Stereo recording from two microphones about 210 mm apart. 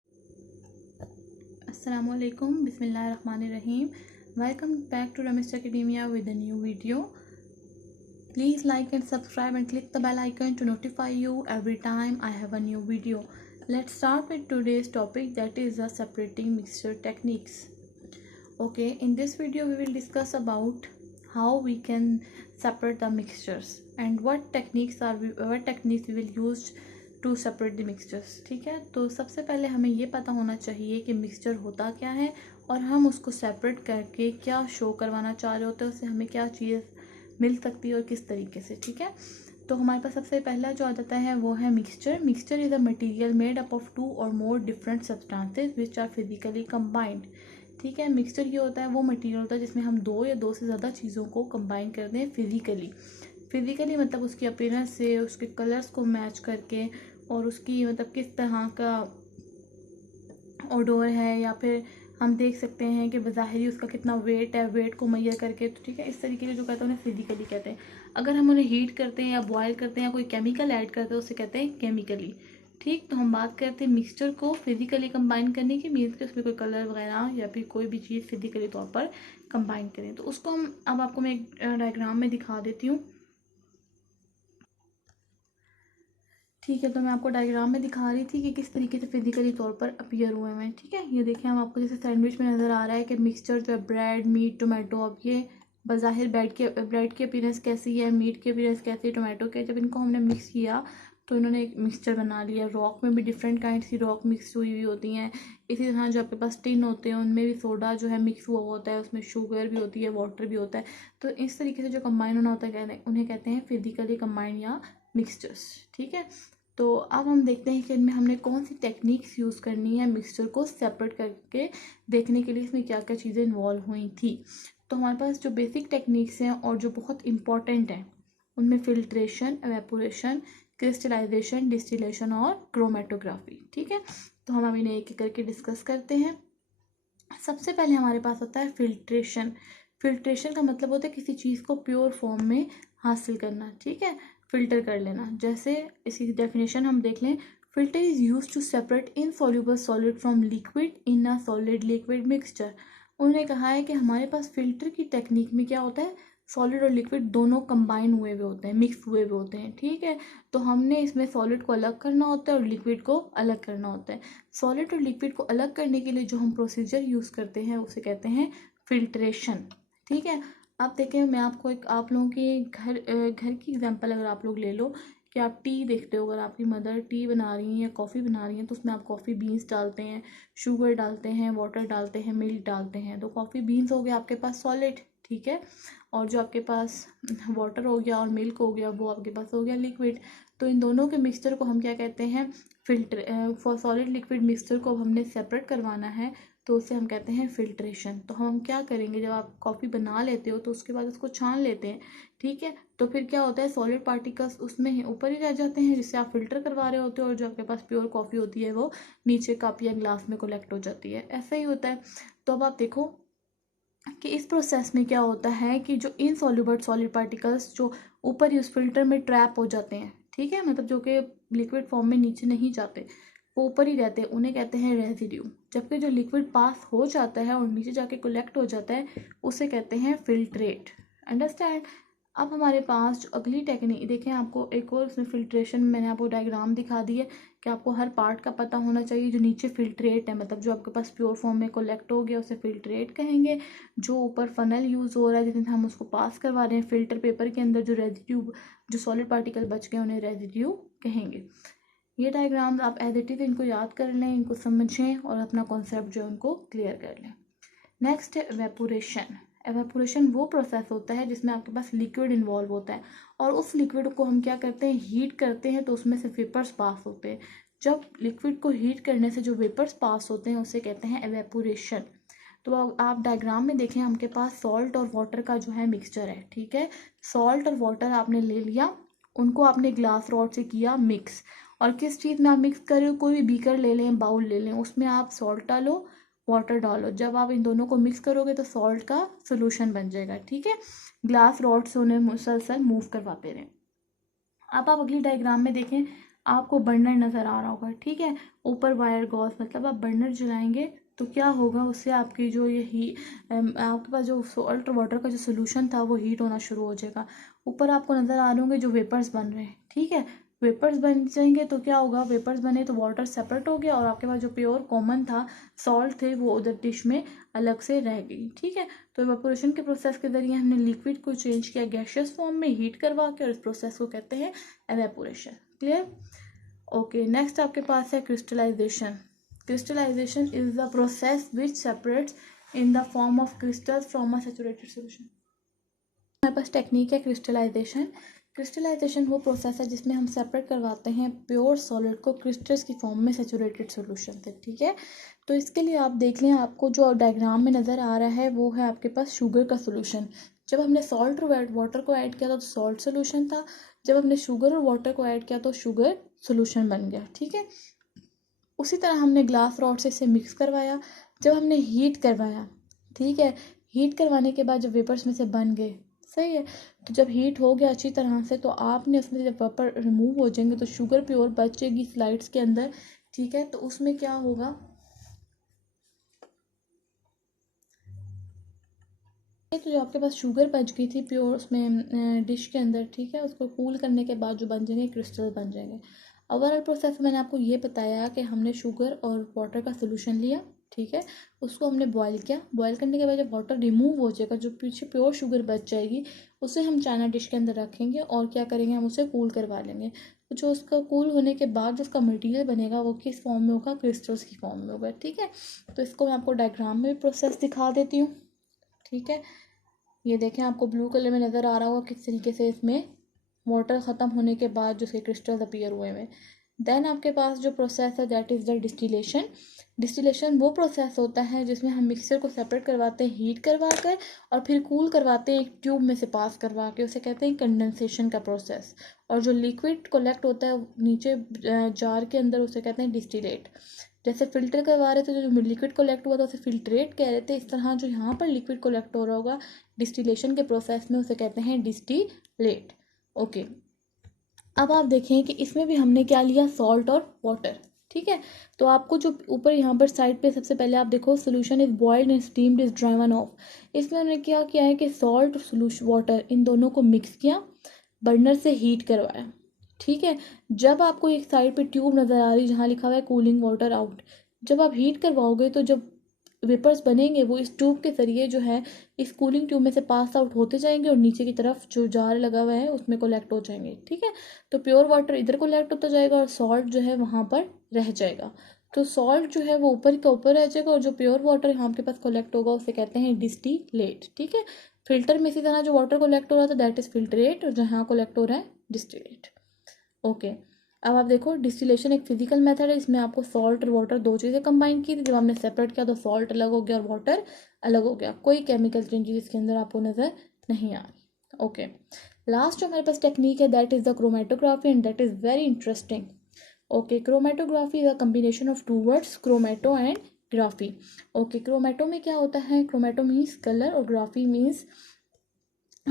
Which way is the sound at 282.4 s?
50° left (ahead or behind).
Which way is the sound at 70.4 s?
50° left (ahead or behind).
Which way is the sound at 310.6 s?
55° left (ahead or behind).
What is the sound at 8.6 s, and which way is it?
A woman's voice, 50° left (ahead or behind).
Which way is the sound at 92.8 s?
55° left (ahead or behind).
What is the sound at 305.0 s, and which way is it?
A woman's voice, 50° left (ahead or behind).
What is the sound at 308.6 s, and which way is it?
A woman's voice, 60° left (ahead or behind).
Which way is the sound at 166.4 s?
45° left (ahead or behind).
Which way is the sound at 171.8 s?
45° left (ahead or behind).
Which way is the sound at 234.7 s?
60° left (ahead or behind).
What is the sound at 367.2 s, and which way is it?
A woman's voice, 40° left (ahead or behind).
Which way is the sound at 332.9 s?
50° left (ahead or behind).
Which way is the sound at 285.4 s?
55° left (ahead or behind).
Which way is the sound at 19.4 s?
55° left (ahead or behind).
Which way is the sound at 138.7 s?
55° left (ahead or behind).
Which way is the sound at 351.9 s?
45° left (ahead or behind).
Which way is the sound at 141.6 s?
55° left (ahead or behind).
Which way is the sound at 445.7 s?
40° left (ahead or behind).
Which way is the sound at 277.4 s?
40° left (ahead or behind).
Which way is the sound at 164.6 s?
45° left (ahead or behind).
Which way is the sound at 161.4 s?
50° left (ahead or behind).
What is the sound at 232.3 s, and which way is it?
A woman's voice, 35° left (ahead or behind).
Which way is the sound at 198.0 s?
40° left (ahead or behind).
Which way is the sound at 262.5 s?
45° left (ahead or behind).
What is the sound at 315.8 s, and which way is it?
A woman's voice, 55° left (ahead or behind).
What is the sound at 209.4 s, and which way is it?
A woman's voice, 55° left (ahead or behind).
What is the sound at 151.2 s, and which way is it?
Speech, 45° left (ahead or behind).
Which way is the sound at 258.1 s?
50° left (ahead or behind).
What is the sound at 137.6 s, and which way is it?
A woman's voice, 55° left (ahead or behind).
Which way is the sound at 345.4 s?
45° left (ahead or behind).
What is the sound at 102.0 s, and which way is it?
Speech, 55° left (ahead or behind).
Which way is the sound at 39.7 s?
55° left (ahead or behind).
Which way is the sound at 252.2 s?
55° left (ahead or behind).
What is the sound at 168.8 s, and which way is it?
A woman's voice, 60° left (ahead or behind).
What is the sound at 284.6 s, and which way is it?
Speech, 55° left (ahead or behind).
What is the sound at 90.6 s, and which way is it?
Speech, 60° left (ahead or behind).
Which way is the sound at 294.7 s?
55° left (ahead or behind).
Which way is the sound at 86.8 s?
50° left (ahead or behind).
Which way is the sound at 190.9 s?
50° left (ahead or behind).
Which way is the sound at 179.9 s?
60° left (ahead or behind).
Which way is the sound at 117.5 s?
55° left (ahead or behind).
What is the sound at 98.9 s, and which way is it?
Speech, 45° left (ahead or behind).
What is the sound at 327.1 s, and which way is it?
A woman's voice, 55° left (ahead or behind).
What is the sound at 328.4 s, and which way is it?
Speech, 55° left (ahead or behind).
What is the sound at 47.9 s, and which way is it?
Speech, 55° left (ahead or behind).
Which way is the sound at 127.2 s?
55° left (ahead or behind).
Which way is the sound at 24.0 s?
60° left (ahead or behind).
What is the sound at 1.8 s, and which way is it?
A woman's voice, 55° left (ahead or behind).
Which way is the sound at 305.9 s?
45° left (ahead or behind).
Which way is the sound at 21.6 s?
55° left (ahead or behind).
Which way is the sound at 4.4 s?
55° left (ahead or behind).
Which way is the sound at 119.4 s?
40° left (ahead or behind).